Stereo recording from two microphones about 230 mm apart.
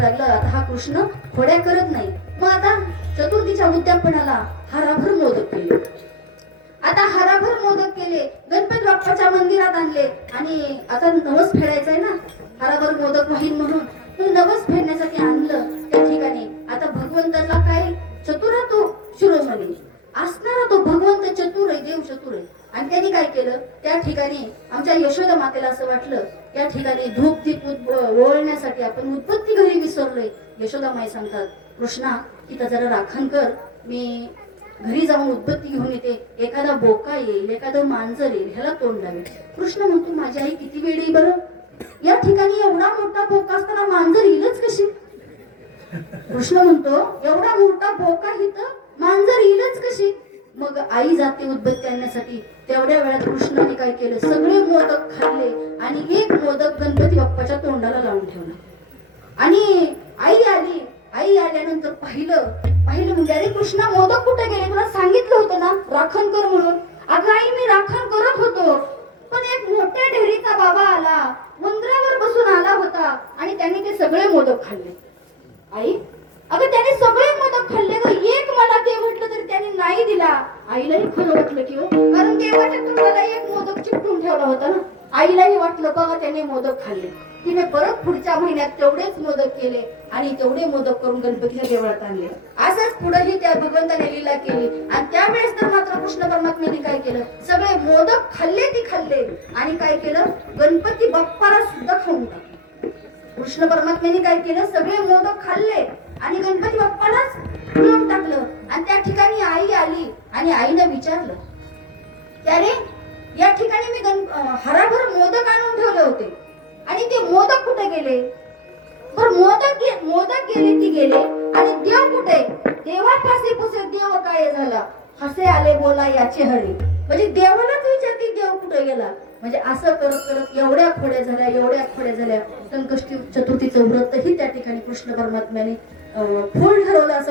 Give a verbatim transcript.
ठरलं आता हा कृष्ण खोड्या करत नाही. मग आता चतुर्थीच्या उद्यापनाला हराभर मोदक केले. आता हराभर मोदक केले, गणपती बाप्पाच्या मंदिरात आणले आणि आता नवस फेडायचंय ना, हराभर मोदक वाहीन म्हणून नवस फेडण्यासाठी आणलं. त्या ठिकाणी आता भगवंताला काय चतुरा तो शिरोमणी असणारा तो भगवंत चतुर आहे, देव चतुर आहे. आणि त्यांनी काय केलं, त्या ठिकाणी आमच्या यशोदा मातेला असं वाटलं या ठिकाणी धूप दीप ओळण्यासाठी आपण उत्पत्ती घरी विसरलोय. यशोदा माई सांगतात, कृष्णा तिथं जरा राखण कर, मी घरी जाऊन उदबत्ती घेऊन येते. एखादा बोका येईल, एखादं मांजर येईल, ह्याला तोंड लावेल. कृष्ण म्हणतो माझी आई किती वेळी बरं, या ठिकाणी एवढा मोठा बोका असताना मांजर येईलच कशी. कृष्ण म्हणतो एवढा मोठा बोका इथं मांजर येईलच कशी. मग आई जाते उदबत्ती आणण्यासाठी. तेवढ्या वेळात कृष्णाने काय केलं, सगळे मोदक खाल्ले आणि एक मोदक गणपती बाप्पाच्या तोंडाला लावून ठेवला. आणि आई आली, आई आल्यानंतर पाहिलं पाहिलं म्हणजे अरे कृष्णा मोदक कुठे गेले, तुला सांगितलं होतं ना राखण कर म्हणून. अगं आई मी राखण करत होतो, पण एक मोठ्या ढेरीचा बाबा आला, उंदरावर बसून आला होता आणि त्यांनी ते सगळे मोदक खाल्ले. आई अगं त्याने सगळे मोदक खाल्ले ग, एक मला ते म्हटलं तरी त्याने नाही दिला. आईलाही खरं वाटलं की हो, कारण देवाच्या तोंडाला एक मोदक चिपटून ठेवला होता ना. आईलाही वाटलं बघा त्याने मोदक खाल्ले. तिने परत पुढच्या महिन्यात तेवढेच मोदक केले आणि तेवढे मोदक करून गणपतीच्या देवळात आणले. असंच पुढेही त्या भगवंताने लीला केली. आणि त्यावेळेस तर मात्र कृष्ण परमात्म्याने काय केलं, सगळे मोदक खाल्ले ती खाल्ले आणि काय केलं, गणपती बाप्पाला सुद्धा खाऊन टाकलं. कृष्ण परमात्म्याने काय केलं, सगळे मोदक खाल्ले आणि गणपती बाप्पालाच खाऊन टाकलं. आणि त्या ठिकाणी आई आली आणि आईने विचारलं की अरे या ठिकाणी मी हराभर मोदक आणून ठेवले होते आणि ते मोदक कुठे गेले. बरं मोदक मोदक गेले ती गेले आणि देव कुठे, देवापाशी पुसे देव काय झाला, हसे आले बोला याचे हरी. म्हणजे देवालाच विचारते देव कुठे गेला. म्हणजे असं करत करत एवढ्या खोड्या झाल्या एवढ्या खोड्या झाल्या. संकष्टी चतुर्थीचं व्रतही त्या ठिकाणी कृष्ण परमात्म्याने फोड ठरवलं असं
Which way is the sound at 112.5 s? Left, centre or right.
Left.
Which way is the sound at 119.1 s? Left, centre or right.
Centre.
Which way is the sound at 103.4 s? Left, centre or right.
Left.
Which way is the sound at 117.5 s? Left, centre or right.
Right.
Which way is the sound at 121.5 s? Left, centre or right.
Right.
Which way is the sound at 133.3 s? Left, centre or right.
Left.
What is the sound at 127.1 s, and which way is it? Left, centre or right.
A woman's voice, left.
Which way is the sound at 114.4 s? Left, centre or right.
Left.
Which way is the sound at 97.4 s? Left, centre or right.
Left.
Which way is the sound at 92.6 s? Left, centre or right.
Left.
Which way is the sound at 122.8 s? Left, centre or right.
Right.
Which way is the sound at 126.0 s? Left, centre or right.
Left.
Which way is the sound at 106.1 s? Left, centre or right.
Left.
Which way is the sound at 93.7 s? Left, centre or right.
Left.